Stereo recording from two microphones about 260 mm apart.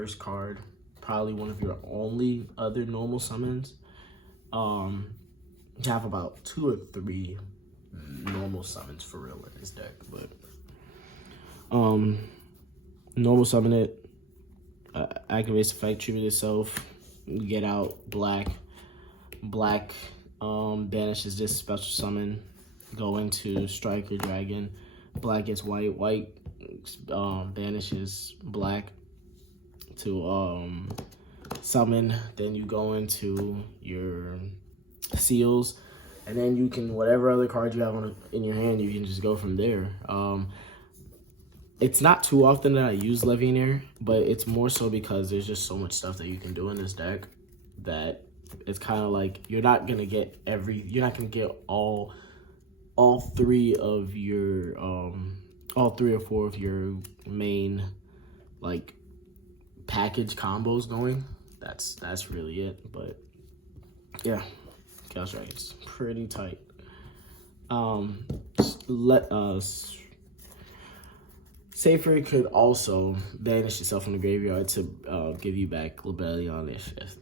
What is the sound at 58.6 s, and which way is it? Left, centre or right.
Speech, right.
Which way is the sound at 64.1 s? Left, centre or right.
Right.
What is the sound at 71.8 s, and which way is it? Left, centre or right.
Speech, right.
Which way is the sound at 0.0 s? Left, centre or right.
Centre.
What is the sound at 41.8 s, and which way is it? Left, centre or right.
Speech, right.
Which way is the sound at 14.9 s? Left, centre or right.
Right.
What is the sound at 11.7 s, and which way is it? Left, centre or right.
Speech, right.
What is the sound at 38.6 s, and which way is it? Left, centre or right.
Speech, right.